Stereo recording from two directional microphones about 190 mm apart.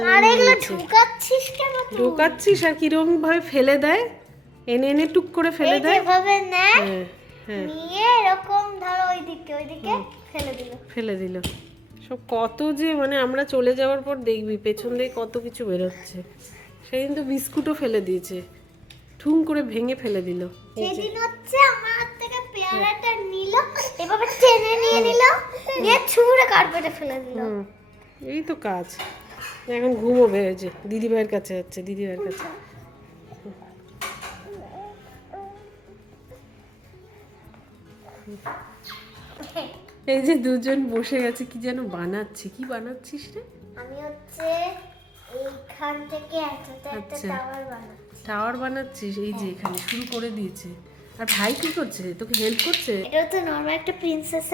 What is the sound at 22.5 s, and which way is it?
A child's voice, 45° left (ahead or behind).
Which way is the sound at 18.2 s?
Centre (ahead or behind).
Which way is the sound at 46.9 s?
5° right (ahead or behind).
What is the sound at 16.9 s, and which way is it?
Speech, 10° left (ahead or behind).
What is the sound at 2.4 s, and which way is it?
A woman's voice, centre (ahead or behind).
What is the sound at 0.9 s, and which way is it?
A child's voice, 25° left (ahead or behind).